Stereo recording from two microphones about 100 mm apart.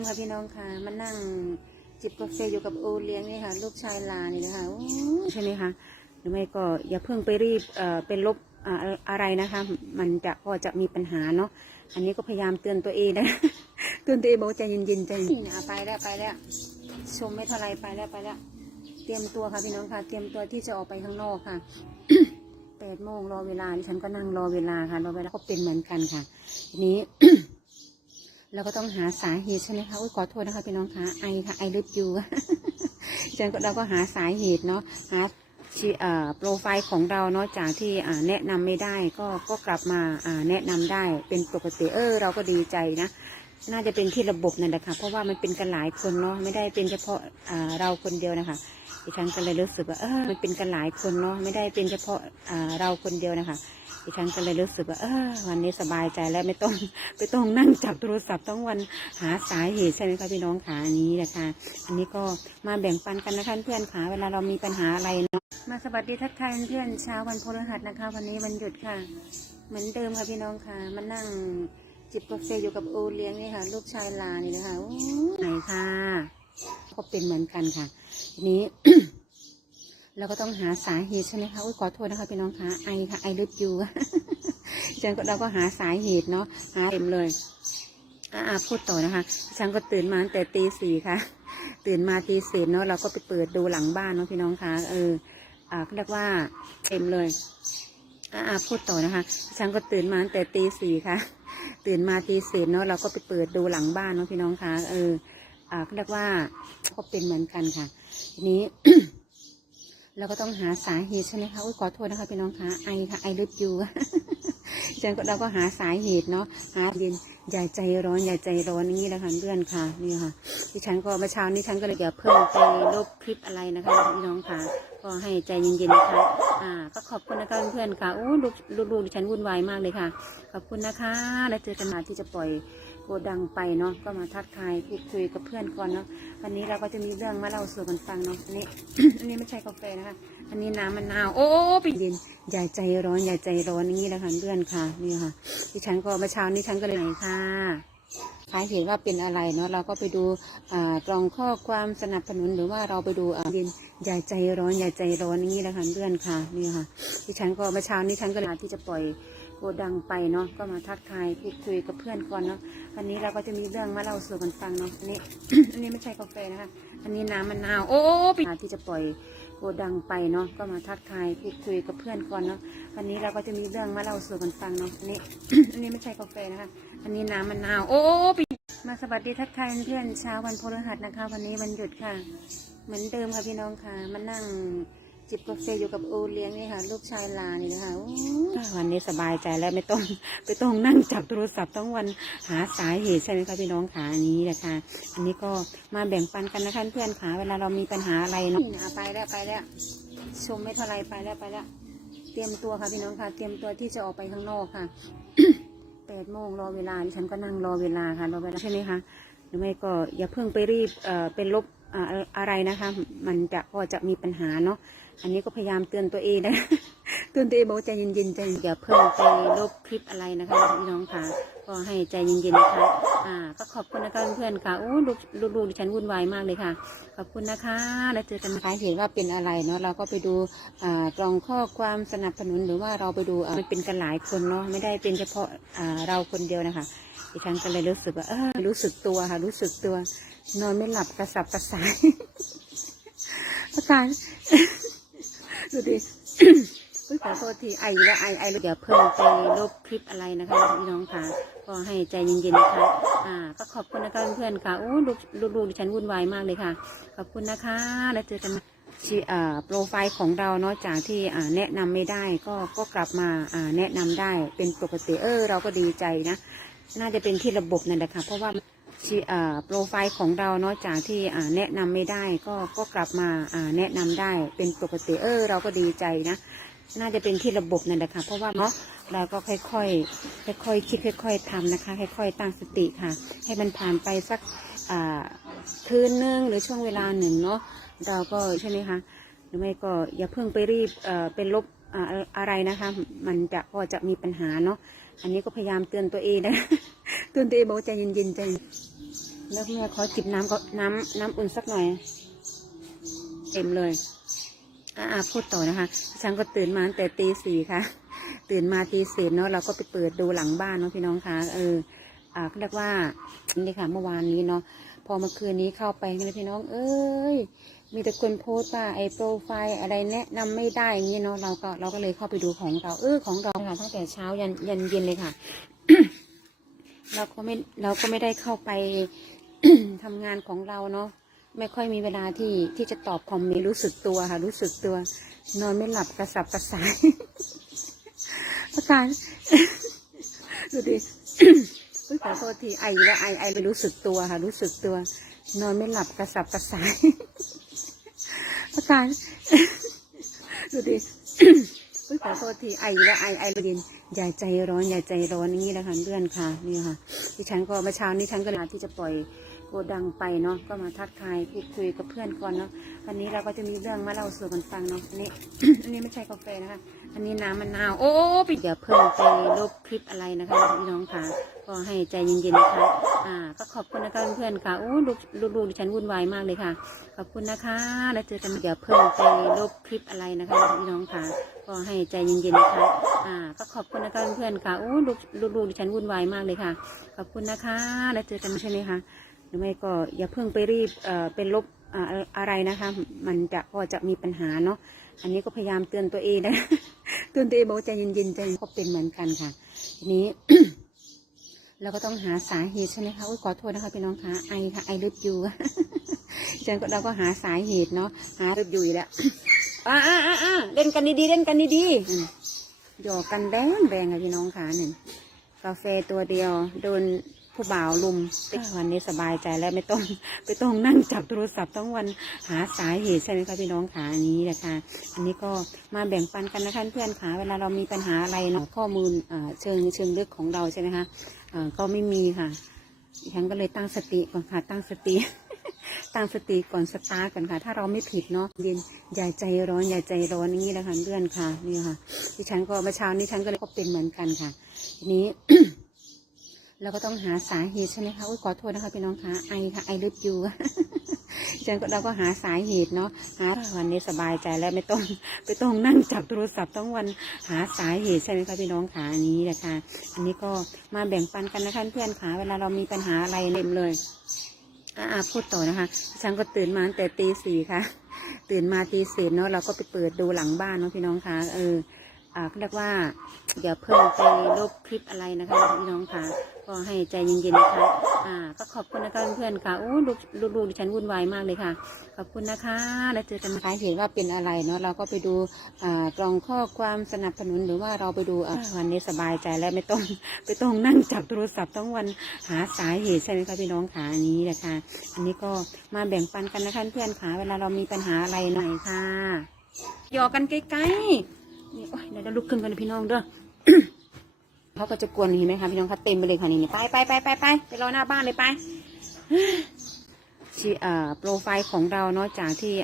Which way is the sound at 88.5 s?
Centre (ahead or behind).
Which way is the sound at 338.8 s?
30° right (ahead or behind).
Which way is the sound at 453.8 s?
20° right (ahead or behind).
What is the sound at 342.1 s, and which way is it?
A woman's voice, 30° right (ahead or behind).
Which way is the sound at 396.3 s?
25° right (ahead or behind).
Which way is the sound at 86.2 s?
40° right (ahead or behind).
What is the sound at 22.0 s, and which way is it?
Throat clearing, 40° right (ahead or behind).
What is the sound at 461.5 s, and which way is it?
A woman's voice, 5° right (ahead or behind).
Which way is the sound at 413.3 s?
30° right (ahead or behind).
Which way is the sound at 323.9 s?
Centre (ahead or behind).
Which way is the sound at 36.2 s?
Centre (ahead or behind).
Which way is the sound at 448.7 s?
25° right (ahead or behind).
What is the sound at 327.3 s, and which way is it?
Speech, centre (ahead or behind).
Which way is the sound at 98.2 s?
20° right (ahead or behind).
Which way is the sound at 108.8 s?
40° right (ahead or behind).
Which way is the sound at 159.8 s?
25° right (ahead or behind).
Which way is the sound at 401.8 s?
35° right (ahead or behind).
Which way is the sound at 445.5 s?
45° right (ahead or behind).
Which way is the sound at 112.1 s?
25° right (ahead or behind).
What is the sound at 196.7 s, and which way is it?
A woman's voice, 20° right (ahead or behind).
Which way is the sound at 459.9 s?
25° right (ahead or behind).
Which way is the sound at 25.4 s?
35° right (ahead or behind).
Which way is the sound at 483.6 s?
35° right (ahead or behind).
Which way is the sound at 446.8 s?
35° right (ahead or behind).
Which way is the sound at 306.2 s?
25° right (ahead or behind).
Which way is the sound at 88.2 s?
20° right (ahead or behind).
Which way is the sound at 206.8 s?
25° right (ahead or behind).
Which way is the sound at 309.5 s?
40° right (ahead or behind).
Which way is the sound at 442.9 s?
25° right (ahead or behind).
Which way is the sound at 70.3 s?
25° right (ahead or behind).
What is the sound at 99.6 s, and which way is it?
A woman's voice, 25° right (ahead or behind).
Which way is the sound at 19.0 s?
30° right (ahead or behind).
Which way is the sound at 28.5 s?
40° right (ahead or behind).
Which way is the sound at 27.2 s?
45° right (ahead or behind).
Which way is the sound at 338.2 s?
30° right (ahead or behind).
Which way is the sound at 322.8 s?
45° right (ahead or behind).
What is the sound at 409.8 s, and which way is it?
A woman's voice, 20° right (ahead or behind).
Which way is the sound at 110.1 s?
40° right (ahead or behind).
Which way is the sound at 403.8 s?
30° right (ahead or behind).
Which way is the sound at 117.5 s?
30° right (ahead or behind).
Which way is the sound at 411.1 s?
15° right (ahead or behind).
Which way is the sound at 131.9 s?
30° right (ahead or behind).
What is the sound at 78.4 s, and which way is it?
A woman's voice, 25° right (ahead or behind).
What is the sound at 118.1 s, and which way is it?
A woman's voice, 15° right (ahead or behind).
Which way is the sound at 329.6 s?
40° right (ahead or behind).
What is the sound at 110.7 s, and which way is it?
A woman's voice, 30° right (ahead or behind).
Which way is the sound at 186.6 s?
30° right (ahead or behind).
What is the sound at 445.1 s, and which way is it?
A woman's voice, 25° right (ahead or behind).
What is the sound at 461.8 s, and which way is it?
A woman's voice, 25° right (ahead or behind).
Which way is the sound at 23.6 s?
25° right (ahead or behind).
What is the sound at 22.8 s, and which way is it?
Speech, 25° right (ahead or behind).